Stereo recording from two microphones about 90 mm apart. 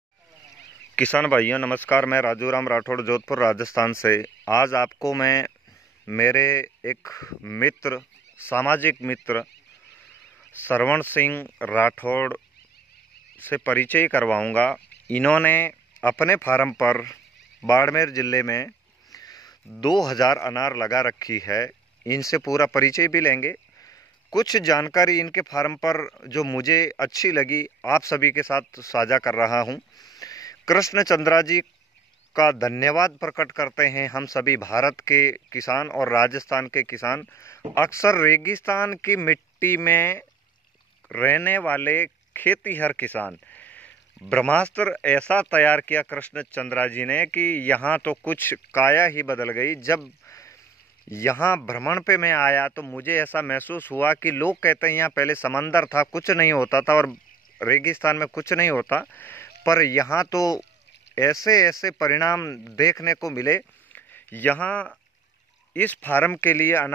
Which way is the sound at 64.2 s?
20° left (ahead or behind).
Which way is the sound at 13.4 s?
20° left (ahead or behind).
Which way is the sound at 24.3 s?
45° left (ahead or behind).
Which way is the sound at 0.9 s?
15° left (ahead or behind).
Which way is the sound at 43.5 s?
15° left (ahead or behind).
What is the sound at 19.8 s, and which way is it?
A man's voice, 50° left (ahead or behind).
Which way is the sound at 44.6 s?
10° left (ahead or behind).